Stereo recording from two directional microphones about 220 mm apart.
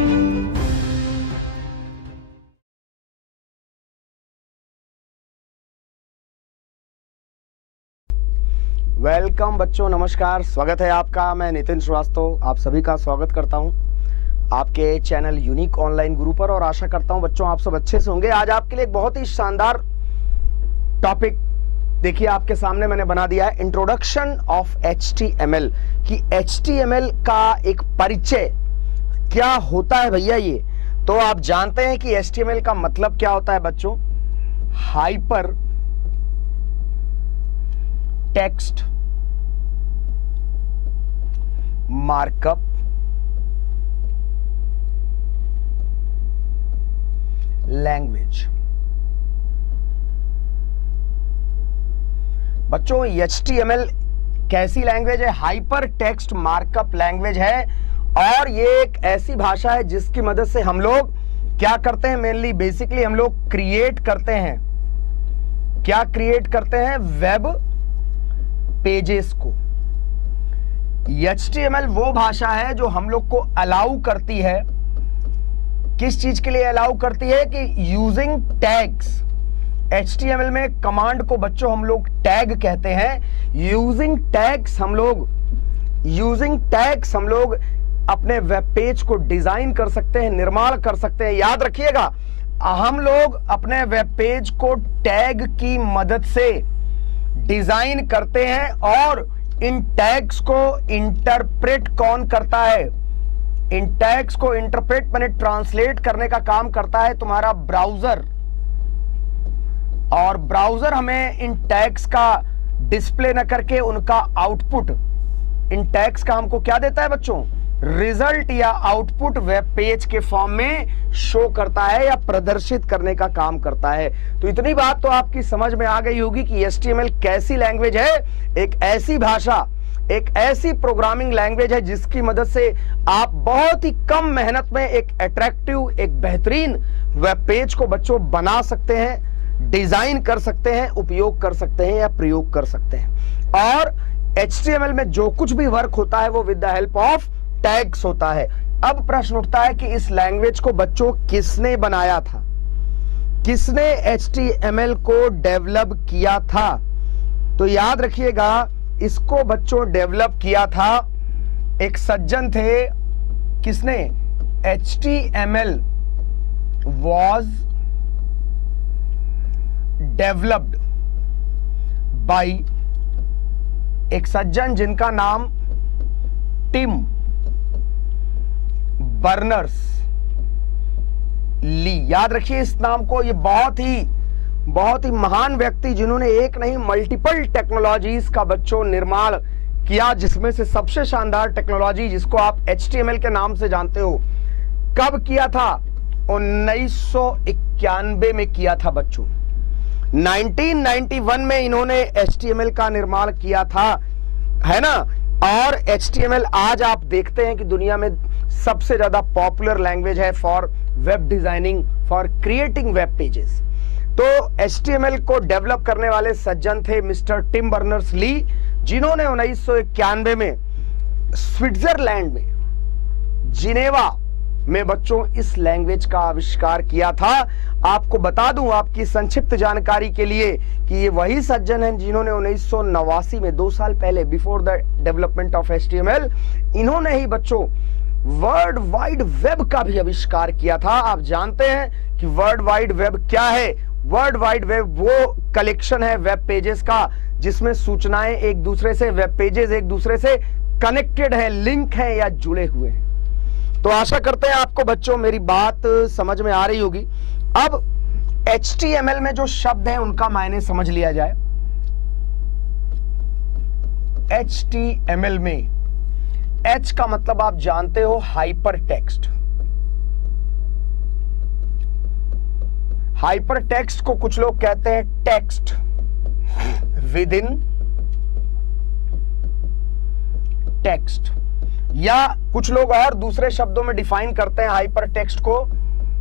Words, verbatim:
Welcome बच्चों, नमस्कार, स्वागत है आपका। मैं नितिन श्रीवास्तव आप सभी का स्वागत करता हूं आपके चैनल यूनिक ऑनलाइन गुरु पर, और आशा करता हूं बच्चों आप सब अच्छे से होंगे। आज आपके लिए एक बहुत ही शानदार टॉपिक देखिए आपके सामने मैंने बना दिया है, introduction of H T M L, कि एच टी एम एल का एक परिचय क्या होता है भैया। ये तो आप जानते हैं कि एच टी एम एल का मतलब क्या होता है बच्चों, हाइपर टेक्स्ट मार्कअप लैंग्वेज। बच्चों एच टी एम एल कैसी लैंग्वेज है? हाइपर टेक्स्ट मार्कअप लैंग्वेज है, और ये एक ऐसी भाषा है जिसकी मदद से हम लोग क्या करते हैं, मेनली बेसिकली हम लोग क्रिएट करते हैं, क्या क्रिएट करते हैं, वेब पेजेस को। एच टी एम एल वो भाषा है जो हम लोग को अलाउ करती है, किस चीज के लिए अलाउ करती है, कि using tags. H T M L में कमांड को बच्चों हम लोग टैग कहते हैं। यूजिंग टैग्स हम लोग यूजिंग टैग्स हम लोग अपने वेब पेज को डिजाइन कर सकते हैं, निर्माण कर सकते हैं। याद रखिएगा, हम लोग अपने वेब पेज को टैग की मदद से डिजाइन करते हैं, और इन टैग्स को इंटरप्रेट कौन करता है? इन टैग्स को इंटरप्रेट माने ट्रांसलेट करने का काम करता है तुम्हारा ब्राउजर, और ब्राउजर हमें इन टैग्स का डिस्प्ले न करके उनका आउटपुट, इन टैग्स का हमको क्या देता है बच्चों, रिजल्ट या आउटपुट वेब पेज के फॉर्म में शो करता है या प्रदर्शित करने का काम करता है। तो इतनी बात तो आपकी समझ में आ गई होगी कि एच टी एम एल कैसी लैंग्वेज है। एक ऐसी भाषा, एक ऐसी प्रोग्रामिंग लैंग्वेज है जिसकी मदद से आप बहुत ही कम मेहनत में एक अट्रैक्टिव, एक बेहतरीन वेब पेज को बच्चों बना सकते हैं, डिजाइन कर सकते हैं, उपयोग कर सकते हैं या प्रयोग कर सकते हैं। और एच टी एम एल में जो कुछ भी वर्क होता है वो with the help of tags होता है। अब प्रश्न उठता है कि इस लैंग्वेज को बच्चों किसने बनाया था, किसने एच टी एम एल को डेवलप किया था? तो याद रखिएगा, इसको बच्चों डेवलप किया था एक सज्जन थे, किसने? H T M L was developed by एक सज्जन जिनका नाम टिम बर्नर्स ली। याद रखिए इस नाम को, ये बहुत ही बहुत ही महान व्यक्ति जिन्होंने एक नहीं मल्टीपल टेक्नोलॉजीज का बच्चों निर्माण किया, जिसमें से सबसे शानदार टेक्नोलॉजी जिसको आप एच टी एम एल के नाम से जानते हो, कब किया था? उन्नीस सौ इक्यानवे में किया था बच्चों। उन्नीस सौ इक्यानवे में इन्होंने एच टी एम एल का निर्माण किया था, है ना। और एच टी एम एल आज आप देखते हैं कि दुनिया में सबसे ज्यादा पॉपुलर लैंग्वेज है for web designing, for creating web pages. तो एच टी एम एल को डेवलप करने वाले सज्जन थे मिस्टर टिम बर्नर्स ली, जिन्होंने उन्नीस सौ इक्यानवे में स्विट्जरलैंड में जिनेवा में बच्चों इस लैंग्वेज का आविष्कार किया था। आपको बता दूं आपकी संक्षिप्त जानकारी के लिए कि ये वही सज्जन हैं जिन्होंने उन्नीस सौ नवासी में, दो साल पहले, before the development of H T M L, इन्होंने ही बच्चों वर्ल्ड वाइड वेब का भी आविष्कार किया था। आप जानते हैं कि वर्ल्ड वाइड वेब क्या है? वर्ल्ड वाइड वेब वो कलेक्शन है वेब पेजेस का जिसमें सूचनाएं एक दूसरे से, वेब पेजेस एक दूसरे से कनेक्टेड है, लिंक है या जुड़े हुए हैं। तो आशा करते हैं आपको बच्चों मेरी बात समझ में आ रही होगी। अब एच टी एम एल में जो शब्द है उनका मायने समझ लिया जाए। एच टी एम एल में H का मतलब आप जानते हो हाइपर टेक्स्ट। हाइपर टेक्स्ट को कुछ लोग कहते हैं टेक्स्ट विद इन टेक्स्ट, या कुछ लोग और दूसरे शब्दों में डिफाइन करते हैं हाइपर टेक्स्ट को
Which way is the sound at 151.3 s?
10° left (ahead or behind).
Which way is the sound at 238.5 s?
15° left (ahead or behind).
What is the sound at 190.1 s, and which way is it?
Speech, 10° left (ahead or behind).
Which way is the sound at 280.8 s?
10° left (ahead or behind).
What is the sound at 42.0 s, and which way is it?
Speech, 15° left (ahead or behind).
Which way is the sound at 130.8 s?
20° left (ahead or behind).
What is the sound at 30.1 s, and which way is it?
Speech, 10° left (ahead or behind).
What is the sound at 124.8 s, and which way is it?
Speech, 20° left (ahead or behind).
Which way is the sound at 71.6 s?
10° left (ahead or behind).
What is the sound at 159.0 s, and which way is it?
A man's voice, 15° left (ahead or behind).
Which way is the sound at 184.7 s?
20° left (ahead or behind).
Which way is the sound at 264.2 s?
15° left (ahead or behind).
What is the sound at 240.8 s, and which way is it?
A man's voice, 25° left (ahead or behind).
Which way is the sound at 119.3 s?
15° left (ahead or behind).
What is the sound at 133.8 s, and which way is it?
Speech, 10° left (ahead or behind).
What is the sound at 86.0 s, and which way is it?
Speech, 10° left (ahead or behind).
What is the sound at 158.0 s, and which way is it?
A man's voice, 10° left (ahead or behind).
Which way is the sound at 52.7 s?
15° left (ahead or behind).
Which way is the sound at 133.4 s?
30° left (ahead or behind).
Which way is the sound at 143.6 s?
25° left (ahead or behind).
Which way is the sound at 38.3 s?
10° left (ahead or behind).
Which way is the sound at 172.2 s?
10° left (ahead or behind).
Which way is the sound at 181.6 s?
10° left (ahead or behind).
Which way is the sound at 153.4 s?
10° left (ahead or behind).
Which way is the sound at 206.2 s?
20° left (ahead or behind).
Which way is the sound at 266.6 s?
15° left (ahead or behind).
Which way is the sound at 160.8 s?
25° left (ahead or behind).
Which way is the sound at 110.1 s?
15° left (ahead or behind).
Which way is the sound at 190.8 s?
10° left (ahead or behind).